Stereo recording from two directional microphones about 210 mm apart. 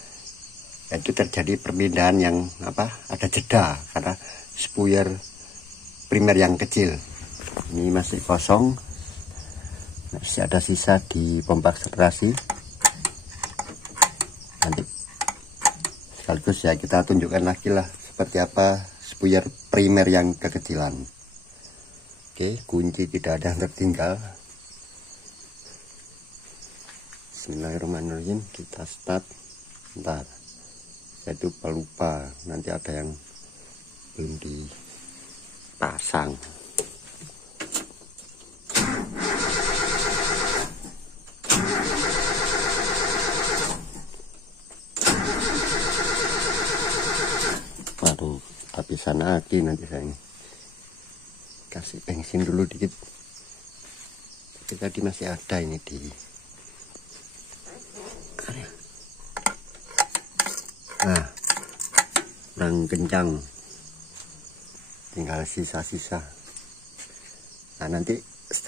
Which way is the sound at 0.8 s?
10° right (ahead or behind).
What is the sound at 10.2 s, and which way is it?
Speech, 15° left (ahead or behind).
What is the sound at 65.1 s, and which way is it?
Speech, 5° right (ahead or behind).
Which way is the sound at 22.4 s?
25° right (ahead or behind).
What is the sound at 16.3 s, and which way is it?
Speech, 20° left (ahead or behind).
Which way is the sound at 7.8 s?
10° left (ahead or behind).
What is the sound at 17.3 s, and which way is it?
Speech, centre (ahead or behind).